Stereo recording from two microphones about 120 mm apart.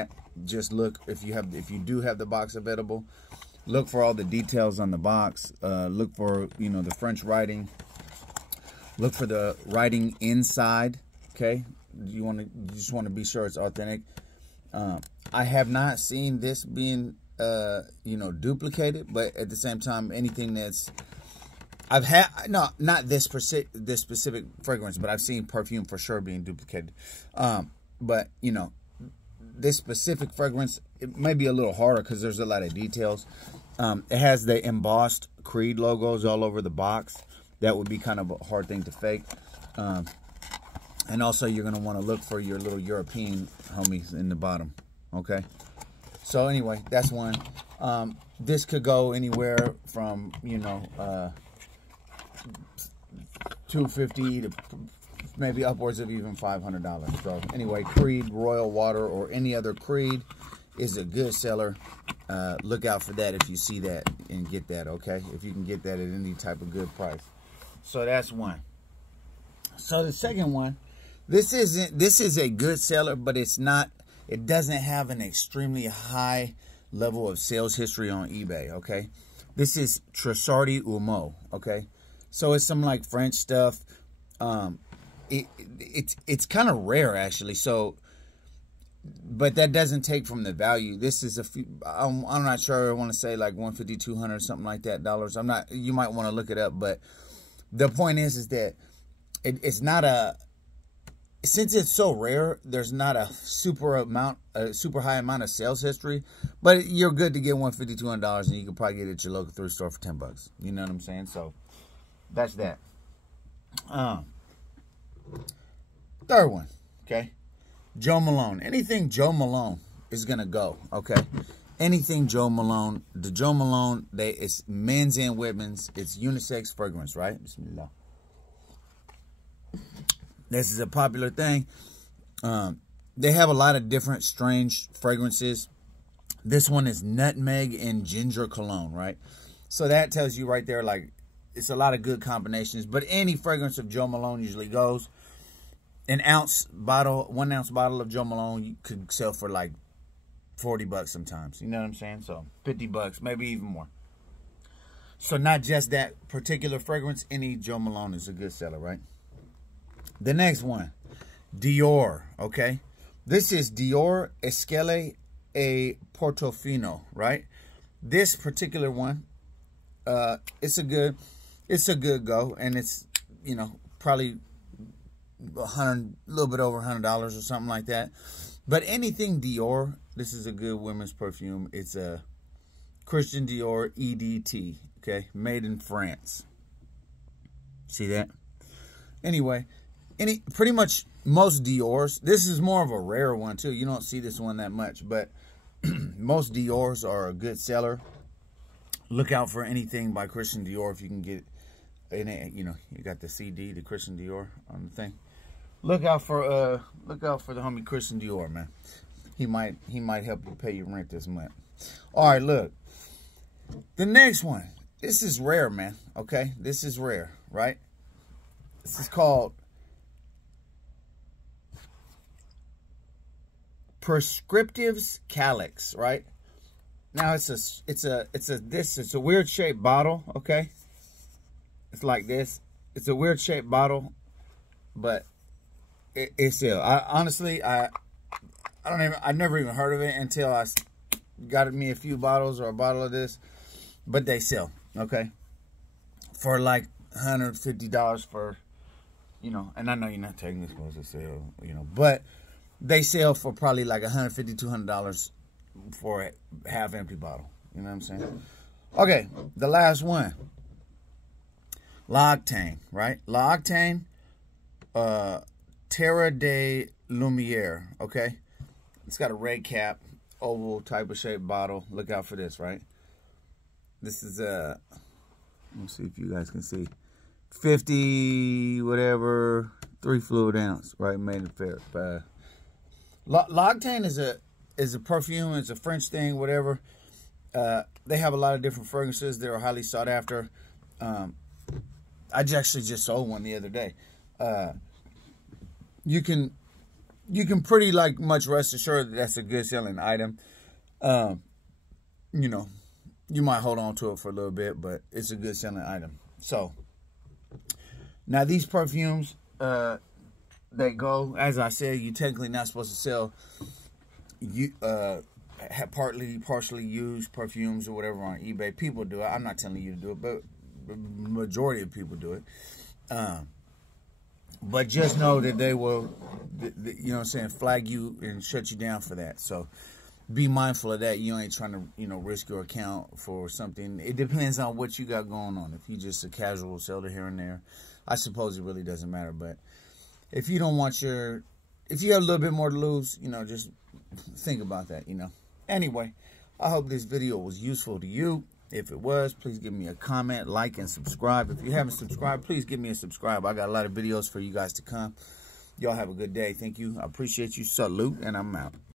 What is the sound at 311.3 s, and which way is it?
Speech, 15° right (ahead or behind).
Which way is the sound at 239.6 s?
20° right (ahead or behind).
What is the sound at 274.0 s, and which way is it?
Speech, 25° right (ahead or behind).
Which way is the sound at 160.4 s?
20° right (ahead or behind).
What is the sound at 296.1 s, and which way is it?
Speech, 25° right (ahead or behind).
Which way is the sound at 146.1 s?
25° right (ahead or behind).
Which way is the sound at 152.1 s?
Centre (ahead or behind).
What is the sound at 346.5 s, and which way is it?
Speech, 25° right (ahead or behind).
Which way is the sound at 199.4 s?
20° right (ahead or behind).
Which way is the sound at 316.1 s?
20° right (ahead or behind).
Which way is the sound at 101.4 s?
35° right (ahead or behind).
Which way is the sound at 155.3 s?
20° right (ahead or behind).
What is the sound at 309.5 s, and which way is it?
Speech, 5° left (ahead or behind).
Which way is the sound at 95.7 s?
35° right (ahead or behind).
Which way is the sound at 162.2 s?
20° right (ahead or behind).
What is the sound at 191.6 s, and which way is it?
Speech, 30° right (ahead or behind).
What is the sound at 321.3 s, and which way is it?
Speech, 25° right (ahead or behind).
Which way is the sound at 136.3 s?
25° right (ahead or behind).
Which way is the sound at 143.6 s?
25° right (ahead or behind).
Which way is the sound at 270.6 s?
25° right (ahead or behind).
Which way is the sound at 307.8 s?
20° right (ahead or behind).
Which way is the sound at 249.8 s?
10° right (ahead or behind).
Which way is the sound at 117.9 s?
20° right (ahead or behind).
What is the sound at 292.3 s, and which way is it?
Speech, 25° right (ahead or behind).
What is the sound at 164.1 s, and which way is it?
Speech, 25° right (ahead or behind).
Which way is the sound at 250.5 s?
10° right (ahead or behind).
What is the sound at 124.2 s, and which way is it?
Speech, 35° right (ahead or behind).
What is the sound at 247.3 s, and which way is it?
Speech, 30° right (ahead or behind).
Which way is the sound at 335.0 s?
30° right (ahead or behind).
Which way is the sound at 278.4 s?
30° right (ahead or behind).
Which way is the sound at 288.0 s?
20° right (ahead or behind).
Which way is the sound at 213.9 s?
20° right (ahead or behind).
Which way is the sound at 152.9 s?
15° right (ahead or behind).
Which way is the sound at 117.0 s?
90° left.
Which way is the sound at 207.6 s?
20° right (ahead or behind).